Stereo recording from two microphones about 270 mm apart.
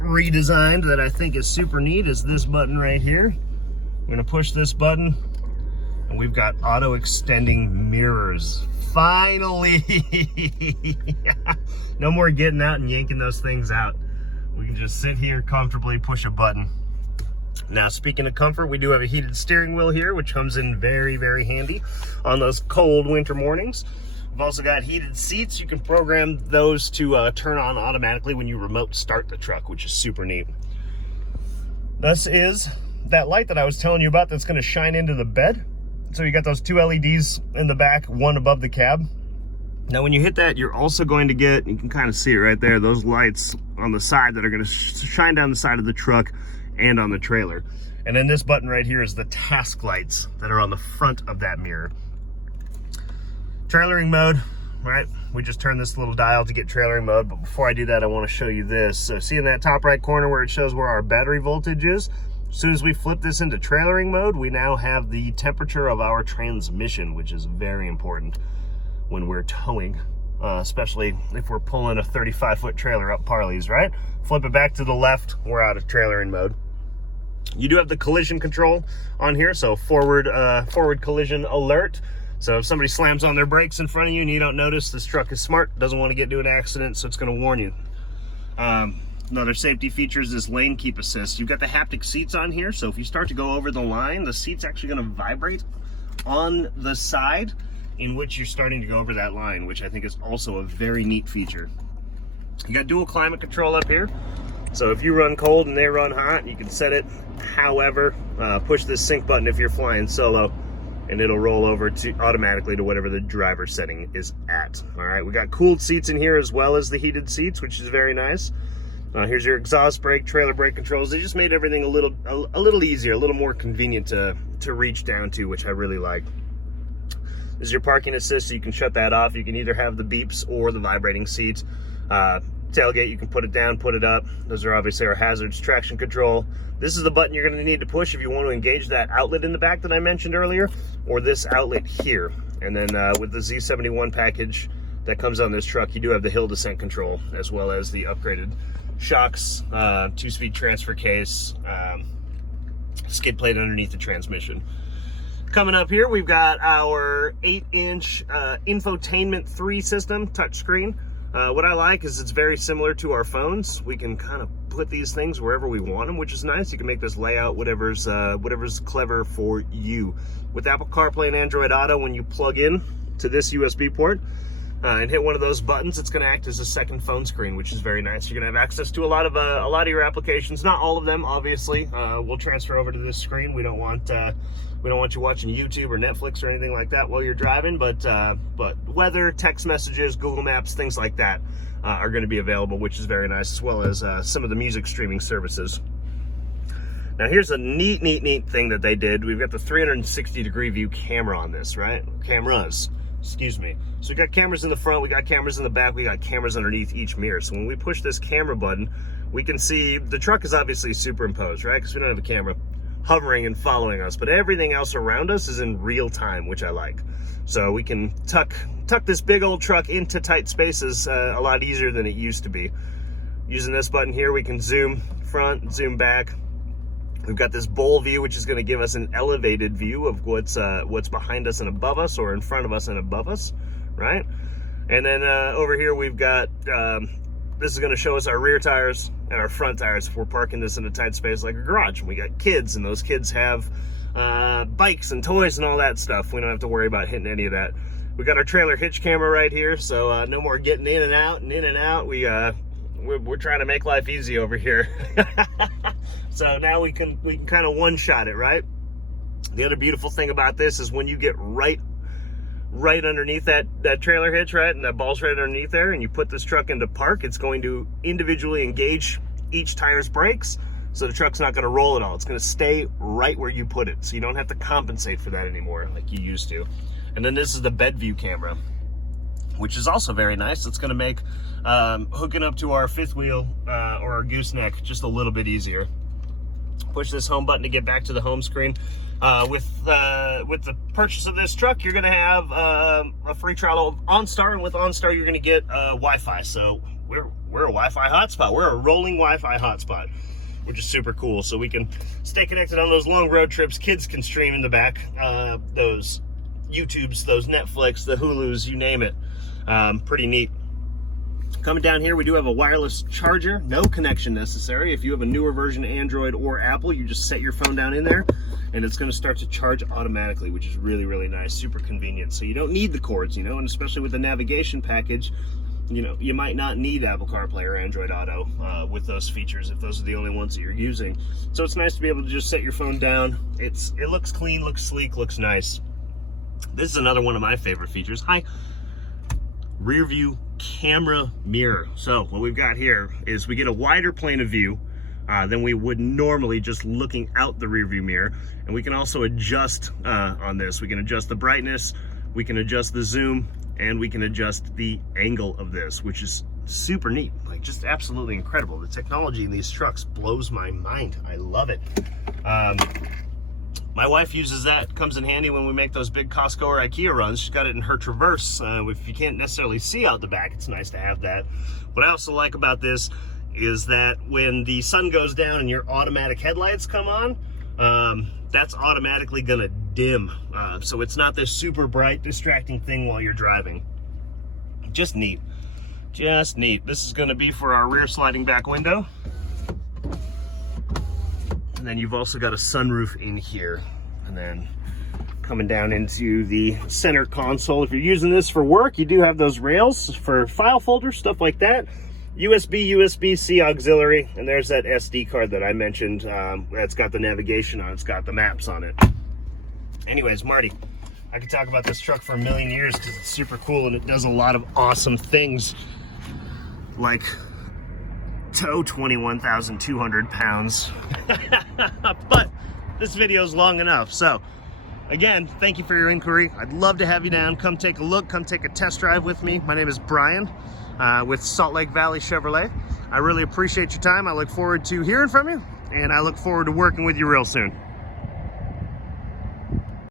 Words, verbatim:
redesigned that I think is super neat is this button right here. I'm gonna push this button and we've got auto extending mirrors. Finally! No more getting out and yanking those things out. We can just sit here comfortably, push a button. Now, speaking of comfort, we do have a heated steering wheel here, which comes in very, very handy on those cold winter mornings. We've also got heated seats. You can program those to uh, turn on automatically when you remote start the truck, which is super neat. This is that light that I was telling you about that's going to shine into the bed. So you got those two L E Ds in the back, one above the cab. Now when you hit that, you're also going to get, you can kind of see it right there, those lights on the side that are going to sh shine down the side of the truck and on the trailer. And then this button right here is the task lights that are on the front of that mirror. Trailering mode, right? We just turn this little dial to get trailering mode, but before I do that, I want to show you this. So see in that top right corner where it shows where our battery voltage is? As soon as we flip this into trailering mode, we now have the temperature of our transmission, which is very important when we're towing, uh, especially if we're pulling a thirty-five foot trailer up Parley's, right? Flip it back to the left, we're out of trailering mode. You do have the collision control on here, so forward, uh, forward collision alert. So if somebody slams on their brakes in front of you and you don't notice, this truck is smart, doesn't want to get into an accident, so it's going to warn you. Um, Another safety feature is this lane keep assist. You've got the haptic seats on here, so if you start to go over the line, the seat's actually going to vibrate on the side in which you're starting to go over that line, which I think is also a very neat feature. You got dual climate control up here, so if you run cold and they run hot, you can set it however. Uh, push this sync button if you're flying solo, and it'll roll over to automatically to whatever the driver setting is at. All right, we got cooled seats in here as well as the heated seats, which is very nice. Uh, here's your exhaust brake, trailer brake controls. They just made everything a little a, a little easier, a little more convenient to, to reach down to, which I really like. This is your parking assist, so you can shut that off. You can either have the beeps or the vibrating seats. Uh, tailgate, you can put it down, put it up. Those are obviously our hazards, traction control. This is the button you're going to need to push if you want to engage that outlet in the back that I mentioned earlier, or this outlet here. And then uh, with the Z seventy-one package that comes on this truck, you do have the hill descent control, as well as the upgraded shocks, uh, two-speed transfer case, um, skid plate underneath the transmission. Coming up here, we've got our eight inch uh, infotainment three system touchscreen. Uh, what I like is it's very similar to our phones. We can kind of put these things wherever we want them, which is nice. You can make this layout whatever's uh, whatever's clever for you. With Apple CarPlay and Android Auto, when you plug in to this U S B port, Uh, and hit one of those buttons, it's going to act as a second phone screen, which is very nice. You're going to have access to a lot of uh, a lot of your applications. Not all of them, obviously. Uh, we'll transfer over to this screen. We don't want uh, we don't want you watching YouTube or Netflix or anything like that while you're driving. But uh, but weather, text messages, Google Maps, things like that uh, are going to be available, which is very nice, as well as uh, some of the music streaming services. Now here's a neat, neat, neat thing that they did. We've got the three hundred sixty degree view camera on this, right? Cameras. Excuse me. So we got cameras in the front, we got cameras in the back, we got cameras underneath each mirror. So when we push this camera button, we can see the truck is obviously superimposed, right? Because we don't have a camera hovering and following us, but everything else around us is in real time, which I like. So we can tuck tuck this big old truck into tight spaces uh, a lot easier than it used to be. Using this button here, we can zoom front, zoom back. We've got this bowl view, which is going to give us an elevated view of what's uh, what's behind us and above us, or in front of us and above us, right? And then uh, over here we've got um, this is going to show us our rear tires and our front tires if we're parking this in a tight space like a garage. And we got kids, and those kids have uh, bikes and toys and all that stuff. We don't have to worry about hitting any of that. We got our trailer hitch camera right here, so uh, no more getting in and out and in and out. We, uh, we're, we're trying to make life easy over here. So now we can, we can kind of one-shot it, right? The other beautiful thing about this is when you get right right underneath that, that trailer hitch, right, and that ball's right underneath there, and you put this truck into park, it's going to individually engage each tire's brakes, so the truck's not going to roll at all. It's going to stay right where you put it, so you don't have to compensate for that anymore like you used to. And then this is the bed view camera, which is also very nice. It's going to make um, hooking up to our fifth wheel uh, or our gooseneck just a little bit easier. Push this home button to get back to the home screen. Uh, with uh, with the purchase of this truck, you're going to have uh, a free trial of OnStar, and with OnStar, you're going to get uh, Wi-Fi. So we're we're a Wi-Fi hotspot. We're a rolling Wi-Fi hotspot, which is super cool. So we can stay connected on those long road trips. Kids can stream in the back, uh, those YouTubes, those Netflix, the Hulus, you name it. Um, pretty neat. Coming down here, we do have a wireless charger. No connection necessary. If you have a newer version of Android or Apple, you just set your phone down in there, and it's going to start to charge automatically, which is really, really nice, super convenient. So you don't need the cords, you know, and especially with the navigation package, you know, you might not need Apple CarPlay or Android Auto uh, with those features if those are the only ones that you're using. So it's nice to be able to just set your phone down. It's It looks clean, looks sleek, looks nice. This is another one of my favorite features. Hi. Rear view camera mirror. So what we've got here is we get a wider plane of view uh, than we would normally just looking out the rear view mirror, and we can also adjust uh, on this. We can adjust the brightness, we can adjust the zoom, and we can adjust the angle of this, which is super neat, like just absolutely incredible. The technology in these trucks blows my mind. I love it. Um, My wife uses that, comes in handy when we make those big Costco or IKEA runs. She's got it in her Traverse. Uh, if you can't necessarily see out the back, it's nice to have that. What I also like about this is that when the sun goes down and your automatic headlights come on, um, that's automatically gonna dim. Uh, so it's not this super bright, distracting thing while you're driving. Just neat, just neat. This is gonna be for our rear sliding back window. And then you've also got a sunroof in here. And then coming down into the center console. If you're using this for work, you do have those rails for file folders, stuff like that. U S B, U S B C auxiliary, and there's that S D card that I mentioned. Um, that's got the navigation on it, it's got the maps on it. Anyways, Marty, I could talk about this truck for a million years because it's super cool and it does a lot of awesome things, like tow twenty-one thousand two hundred pounds. But this video is long enough. So again, thank you for your inquiry. I'd love to have you down. Come take a look, come take a test drive with me. My name is Brian uh, with Salt Lake Valley Chevrolet. I really appreciate your time. I look forward to hearing from you, and I look forward to working with you real soon.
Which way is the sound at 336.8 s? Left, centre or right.
Left.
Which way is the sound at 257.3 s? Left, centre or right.
Centre.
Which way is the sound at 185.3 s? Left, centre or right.
Centre.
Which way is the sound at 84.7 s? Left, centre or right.
Centre.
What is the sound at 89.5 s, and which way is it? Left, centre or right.
Speech, centre.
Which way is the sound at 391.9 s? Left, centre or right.
Centre.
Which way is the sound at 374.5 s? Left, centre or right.
Left.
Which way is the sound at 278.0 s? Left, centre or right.
Left.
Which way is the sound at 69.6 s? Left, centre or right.
Centre.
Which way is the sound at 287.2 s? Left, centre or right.
Left.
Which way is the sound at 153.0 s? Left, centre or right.
Left.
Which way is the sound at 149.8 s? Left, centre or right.
Centre.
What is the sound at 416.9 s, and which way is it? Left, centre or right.
Speech, centre.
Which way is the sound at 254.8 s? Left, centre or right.
Centre.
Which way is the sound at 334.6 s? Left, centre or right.
Left.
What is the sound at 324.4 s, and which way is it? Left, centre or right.
Speech, left.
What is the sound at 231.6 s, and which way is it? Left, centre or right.
Speech, centre.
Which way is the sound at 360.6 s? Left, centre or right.
Left.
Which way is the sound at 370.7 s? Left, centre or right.
Left.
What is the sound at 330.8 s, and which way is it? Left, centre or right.
Speech, left.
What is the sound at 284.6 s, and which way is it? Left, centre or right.
Speech, left.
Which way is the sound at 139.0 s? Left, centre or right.
Centre.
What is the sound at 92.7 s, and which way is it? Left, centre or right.
Speech, centre.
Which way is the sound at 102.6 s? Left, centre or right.
Centre.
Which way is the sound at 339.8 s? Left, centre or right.
Centre.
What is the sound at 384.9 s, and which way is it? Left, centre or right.
A man's voice, left.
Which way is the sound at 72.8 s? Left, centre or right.
Centre.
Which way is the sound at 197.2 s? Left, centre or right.
Centre.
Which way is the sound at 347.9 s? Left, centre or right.
Centre.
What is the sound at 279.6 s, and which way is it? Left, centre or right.
Speech, centre.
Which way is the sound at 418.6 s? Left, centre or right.
Centre.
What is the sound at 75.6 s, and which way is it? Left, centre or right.
Speech, centre.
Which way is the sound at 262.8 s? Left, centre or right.
Centre.